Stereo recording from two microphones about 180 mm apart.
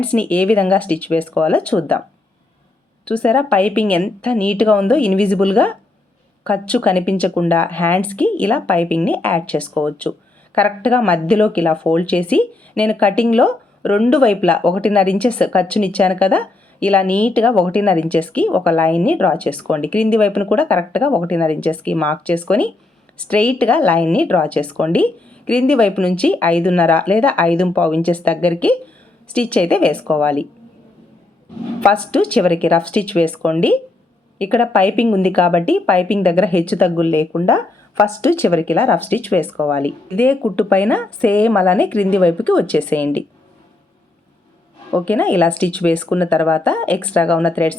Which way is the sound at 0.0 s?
5° left (ahead or behind).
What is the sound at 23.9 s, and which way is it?
Speech, 10° left (ahead or behind).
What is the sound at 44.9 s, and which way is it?
Speech, 10° left (ahead or behind).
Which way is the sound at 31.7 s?
5° left (ahead or behind).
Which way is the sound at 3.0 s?
5° left (ahead or behind).